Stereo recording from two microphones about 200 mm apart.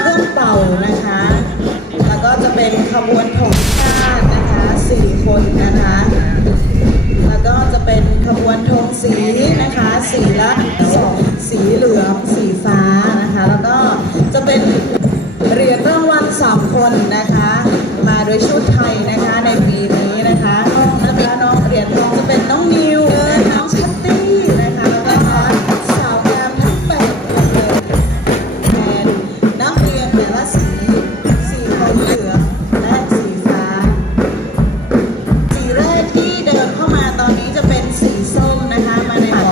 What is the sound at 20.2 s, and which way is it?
Music, 55° left (ahead or behind).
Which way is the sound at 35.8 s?
60° left (ahead or behind).